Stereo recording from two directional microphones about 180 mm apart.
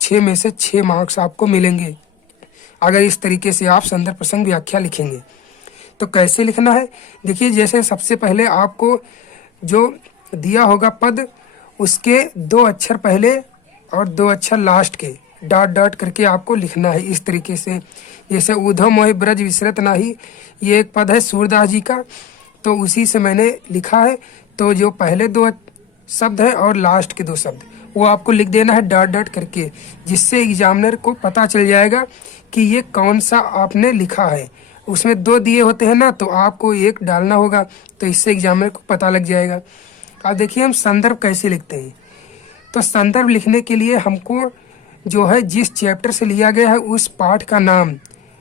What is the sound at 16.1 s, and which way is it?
Speech, 45° left (ahead or behind).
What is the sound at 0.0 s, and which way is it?
Speech, 40° left (ahead or behind).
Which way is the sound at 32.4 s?
45° left (ahead or behind).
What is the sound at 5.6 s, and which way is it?
Speech, 30° left (ahead or behind).